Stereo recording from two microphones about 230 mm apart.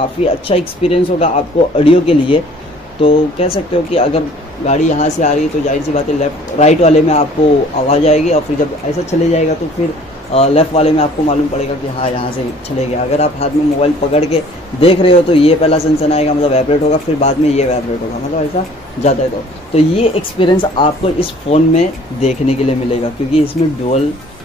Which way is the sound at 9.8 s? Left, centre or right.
Left.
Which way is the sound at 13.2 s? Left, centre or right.
Left.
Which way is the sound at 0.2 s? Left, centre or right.
Left.